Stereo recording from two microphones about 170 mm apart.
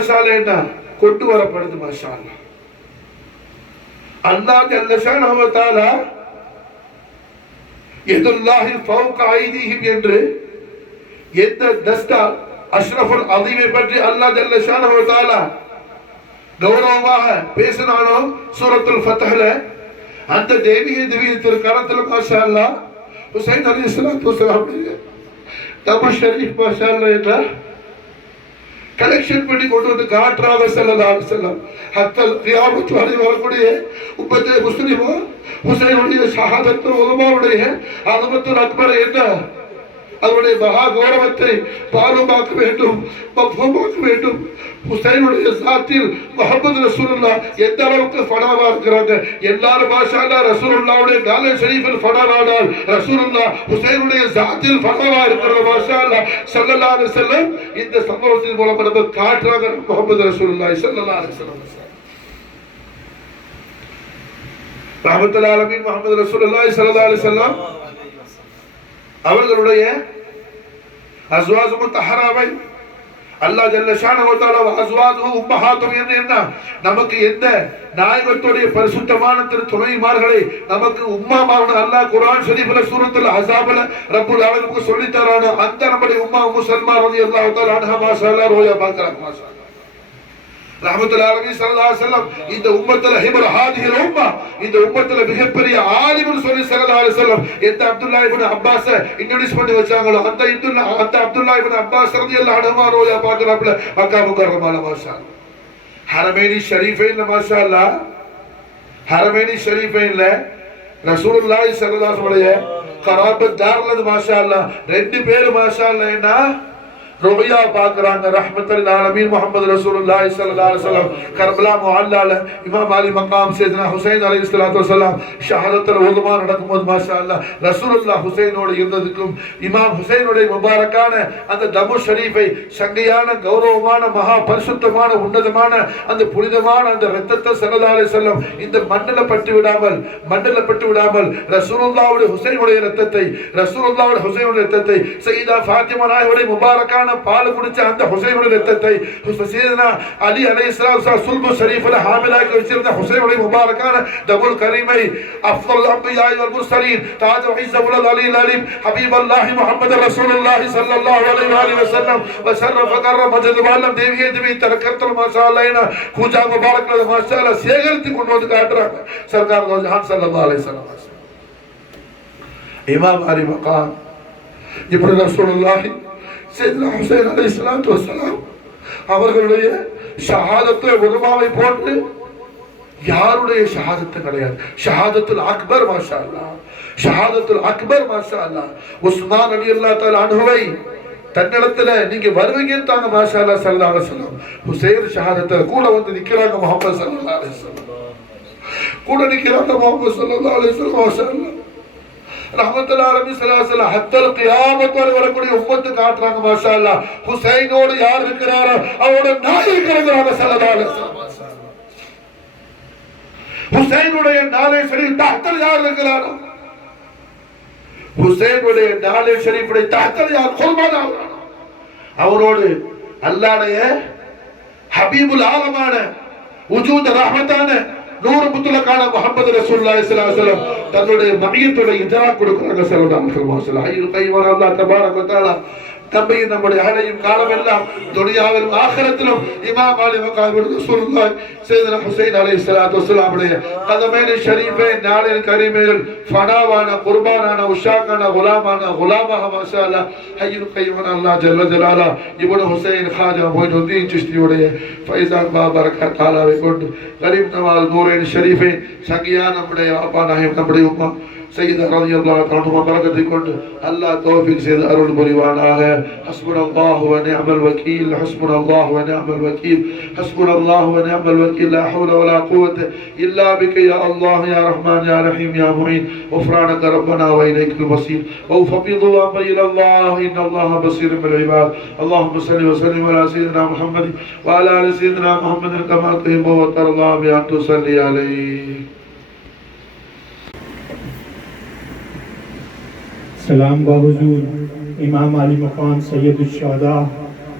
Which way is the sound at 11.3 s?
65° right (ahead or behind).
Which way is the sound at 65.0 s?
70° right (ahead or behind).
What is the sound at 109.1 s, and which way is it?
A man's voice, 70° right (ahead or behind).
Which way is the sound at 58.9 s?
75° right (ahead or behind).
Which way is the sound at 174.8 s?
75° right (ahead or behind).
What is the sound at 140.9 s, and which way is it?
A man's voice, 70° right (ahead or behind).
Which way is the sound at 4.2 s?
60° right (ahead or behind).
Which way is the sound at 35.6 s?
70° right (ahead or behind).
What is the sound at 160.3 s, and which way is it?
A man's voice, 75° right (ahead or behind).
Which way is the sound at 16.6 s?
65° right (ahead or behind).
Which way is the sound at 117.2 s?
75° right (ahead or behind).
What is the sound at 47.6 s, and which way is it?
A man's voice, 75° right (ahead or behind).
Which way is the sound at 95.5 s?
65° right (ahead or behind).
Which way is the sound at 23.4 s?
65° right (ahead or behind).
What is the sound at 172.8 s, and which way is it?
A man's voice, 70° right (ahead or behind).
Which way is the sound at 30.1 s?
65° right (ahead or behind).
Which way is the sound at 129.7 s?
70° right (ahead or behind).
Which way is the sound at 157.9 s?
70° right (ahead or behind).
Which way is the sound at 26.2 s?
75° right (ahead or behind).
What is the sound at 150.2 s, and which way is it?
A man's voice, 70° right (ahead or behind).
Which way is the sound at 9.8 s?
65° right (ahead or behind).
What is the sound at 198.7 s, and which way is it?
A man's voice, 70° right (ahead or behind).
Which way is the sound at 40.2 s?
75° right (ahead or behind).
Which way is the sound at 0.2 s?
65° right (ahead or behind).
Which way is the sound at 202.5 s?
70° right (ahead or behind).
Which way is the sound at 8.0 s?
70° right (ahead or behind).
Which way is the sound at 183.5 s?
75° right (ahead or behind).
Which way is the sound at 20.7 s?
70° right (ahead or behind).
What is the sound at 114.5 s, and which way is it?
A man's voice, 75° right (ahead or behind).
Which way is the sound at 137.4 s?
70° right (ahead or behind).